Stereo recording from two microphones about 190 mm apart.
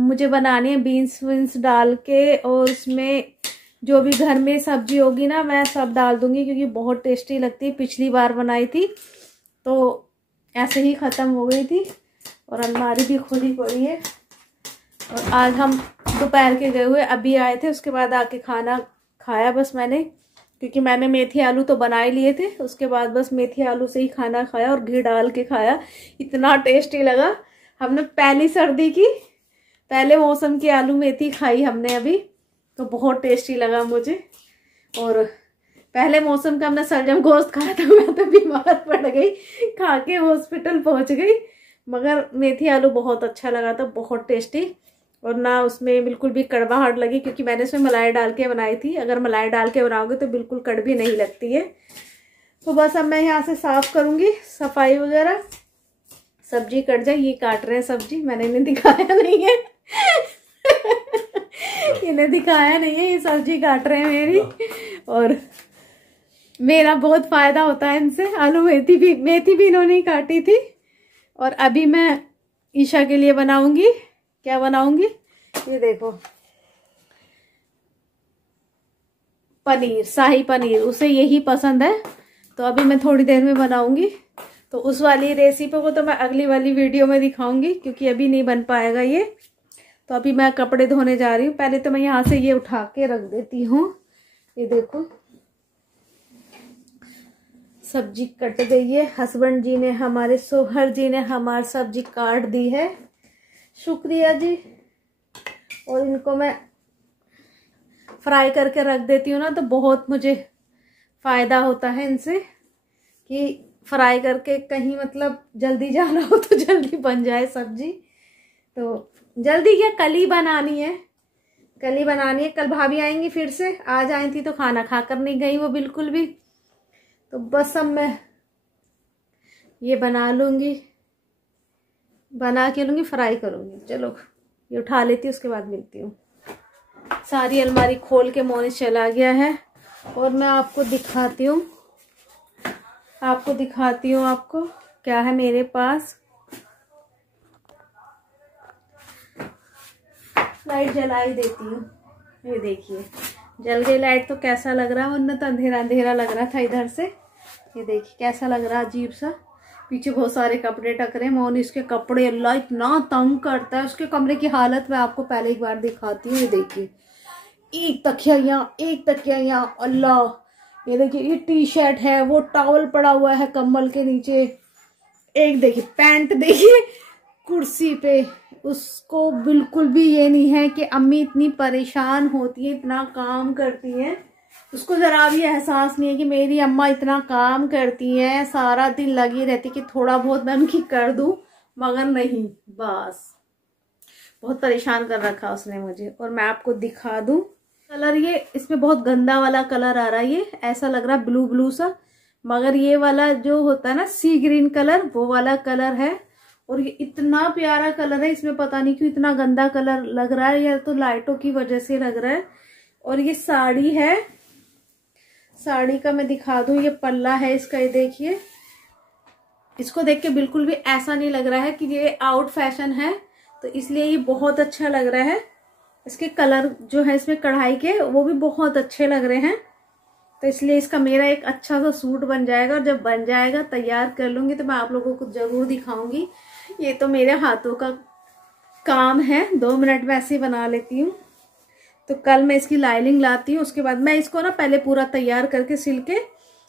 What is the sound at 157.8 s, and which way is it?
A woman's voice, centre (ahead or behind).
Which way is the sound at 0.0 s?
5° right (ahead or behind).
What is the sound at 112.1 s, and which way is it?
A woman's voice, 5° right (ahead or behind).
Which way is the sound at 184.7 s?
10° right (ahead or behind).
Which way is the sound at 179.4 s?
20° right (ahead or behind).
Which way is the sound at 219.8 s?
Centre (ahead or behind).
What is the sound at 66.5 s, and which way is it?
A woman's voice, centre (ahead or behind).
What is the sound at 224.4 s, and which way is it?
A woman's voice, 5° right (ahead or behind).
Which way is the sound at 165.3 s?
15° right (ahead or behind).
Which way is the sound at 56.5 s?
Centre (ahead or behind).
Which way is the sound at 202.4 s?
Centre (ahead or behind).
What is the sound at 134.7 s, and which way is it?
A woman's voice, 10° right (ahead or behind).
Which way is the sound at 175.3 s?
35° right (ahead or behind).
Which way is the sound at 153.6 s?
10° right (ahead or behind).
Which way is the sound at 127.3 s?
10° left (ahead or behind).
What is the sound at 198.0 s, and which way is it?
A woman's voice, 10° left (ahead or behind).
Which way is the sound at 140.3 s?
35° left (ahead or behind).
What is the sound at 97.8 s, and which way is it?
Speech, 25° right (ahead or behind).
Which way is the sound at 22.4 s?
Centre (ahead or behind).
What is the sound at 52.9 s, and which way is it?
A woman's voice, 5° left (ahead or behind).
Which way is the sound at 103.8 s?
10° right (ahead or behind).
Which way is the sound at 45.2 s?
Centre (ahead or behind).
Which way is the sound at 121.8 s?
5° left (ahead or behind).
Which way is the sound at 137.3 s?
5° left (ahead or behind).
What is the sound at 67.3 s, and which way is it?
A woman's voice, 5° right (ahead or behind).